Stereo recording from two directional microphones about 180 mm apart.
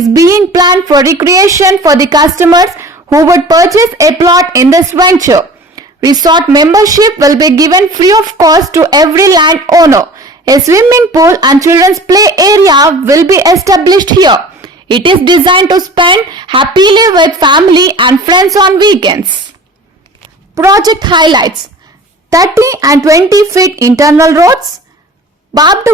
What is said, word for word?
is being planned for recreation for the customers who would purchase a plot in this venture. Resort membership will be given free of cost to every landowner. A swimming pool and children's play area will be established here. It is designed to spend happily with family and friends on weekends. Project highlights: thirty and twenty feet internal roads, barbed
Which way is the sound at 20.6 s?
20° right (ahead or behind).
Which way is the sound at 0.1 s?
20° right (ahead or behind).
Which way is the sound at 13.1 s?
15° right (ahead or behind).